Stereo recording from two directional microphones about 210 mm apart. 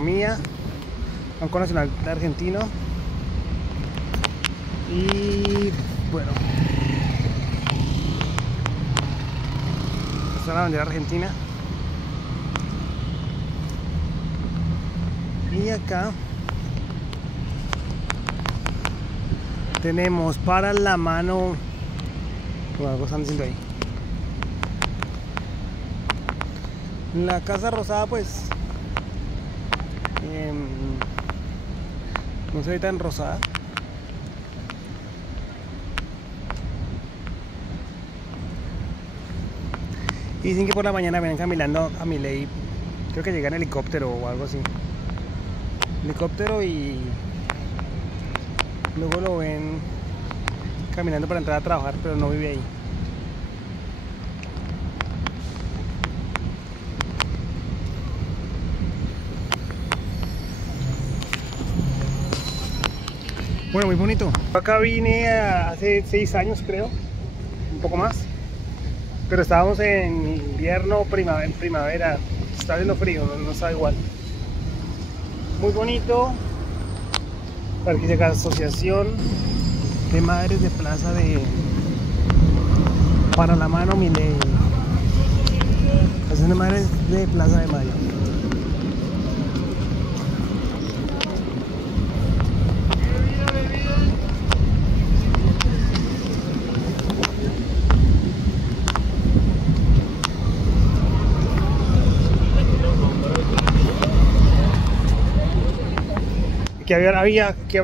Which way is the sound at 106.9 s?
Centre (ahead or behind).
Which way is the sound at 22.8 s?
5° left (ahead or behind).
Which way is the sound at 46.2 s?
10° right (ahead or behind).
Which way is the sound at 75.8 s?
5° left (ahead or behind).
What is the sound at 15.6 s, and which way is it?
Speech, 10° left (ahead or behind).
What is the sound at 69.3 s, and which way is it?
Speech, centre (ahead or behind).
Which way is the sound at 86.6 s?
15° left (ahead or behind).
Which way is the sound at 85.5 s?
25° right (ahead or behind).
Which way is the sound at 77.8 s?
5° left (ahead or behind).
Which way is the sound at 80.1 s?
5° left (ahead or behind).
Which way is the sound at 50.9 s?
5° right (ahead or behind).